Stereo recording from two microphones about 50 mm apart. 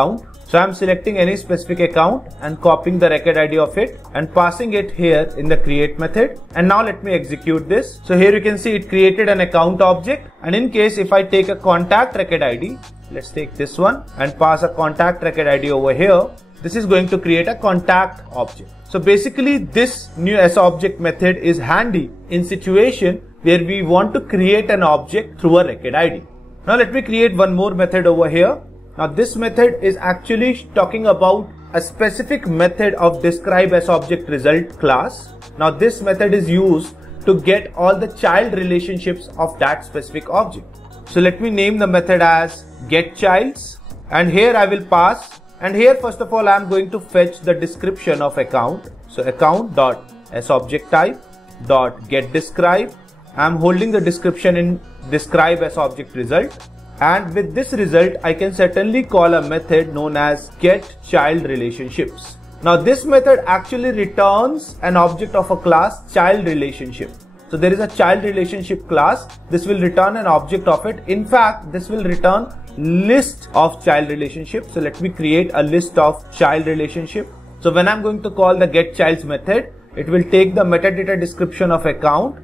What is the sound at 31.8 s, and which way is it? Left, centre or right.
Speech, left.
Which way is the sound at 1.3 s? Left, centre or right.
Centre.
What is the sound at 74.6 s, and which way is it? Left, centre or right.
A man's voice, centre.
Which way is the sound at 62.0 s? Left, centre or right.
Centre.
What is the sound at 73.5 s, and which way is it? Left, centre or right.
A man's voice, centre.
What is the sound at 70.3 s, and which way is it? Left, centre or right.
Speech, centre.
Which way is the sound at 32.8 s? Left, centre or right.
Centre.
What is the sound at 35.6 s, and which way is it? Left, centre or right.
Speech, centre.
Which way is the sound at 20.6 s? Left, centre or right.
Centre.